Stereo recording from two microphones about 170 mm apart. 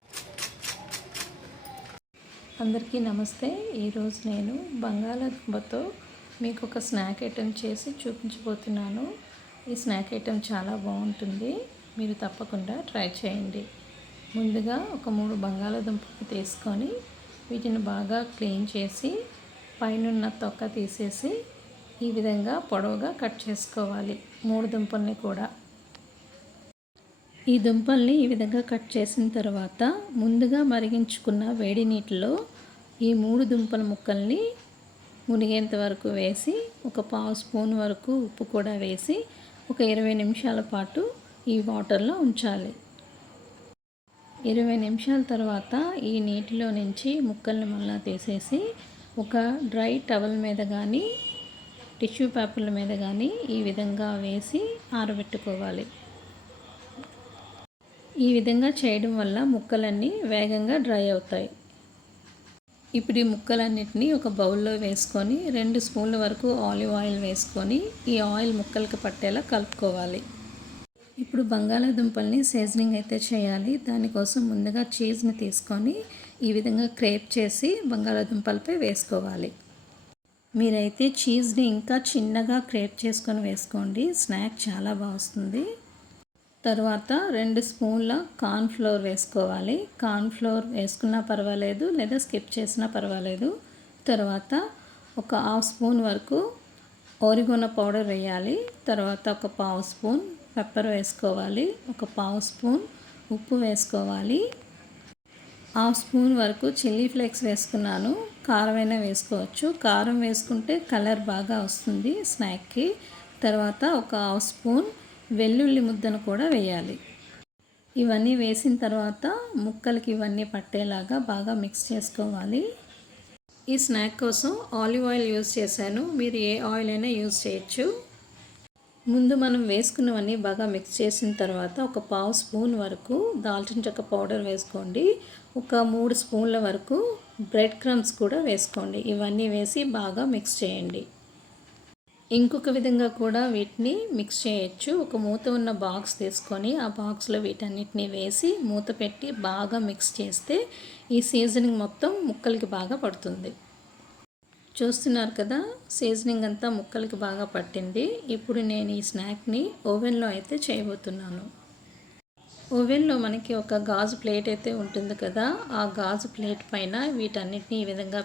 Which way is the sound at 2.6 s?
10° left (ahead or behind).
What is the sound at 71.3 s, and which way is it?
A woman's voice, 15° left (ahead or behind).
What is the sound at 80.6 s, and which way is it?
A woman's voice, 10° left (ahead or behind).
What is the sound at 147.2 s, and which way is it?
A woman's voice, 5° left (ahead or behind).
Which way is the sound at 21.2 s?
10° left (ahead or behind).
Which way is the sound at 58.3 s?
5° left (ahead or behind).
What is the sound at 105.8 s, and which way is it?
A woman's voice, 10° left (ahead or behind).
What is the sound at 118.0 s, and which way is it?
A woman's voice, 10° left (ahead or behind).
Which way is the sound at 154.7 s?
5° left (ahead or behind).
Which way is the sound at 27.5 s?
5° left (ahead or behind).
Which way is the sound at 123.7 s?
10° left (ahead or behind).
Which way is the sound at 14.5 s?
10° left (ahead or behind).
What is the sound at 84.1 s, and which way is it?
Speech, 10° left (ahead or behind).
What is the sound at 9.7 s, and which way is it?
A woman's voice, 10° left (ahead or behind).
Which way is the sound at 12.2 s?
5° left (ahead or behind).